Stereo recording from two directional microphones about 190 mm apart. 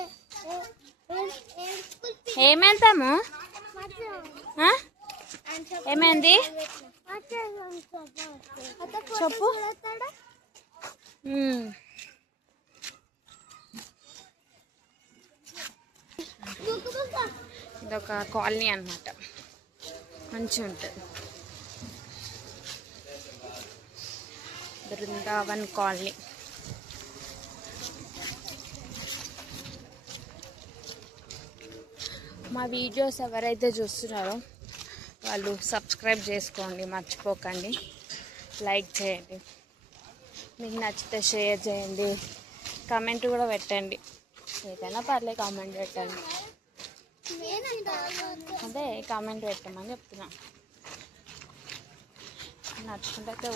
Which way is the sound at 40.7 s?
10° left (ahead or behind).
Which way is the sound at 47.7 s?
50° left (ahead or behind).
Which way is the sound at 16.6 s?
20° right (ahead or behind).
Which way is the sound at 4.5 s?
15° left (ahead or behind).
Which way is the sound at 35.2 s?
5° right (ahead or behind).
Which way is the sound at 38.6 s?
10° left (ahead or behind).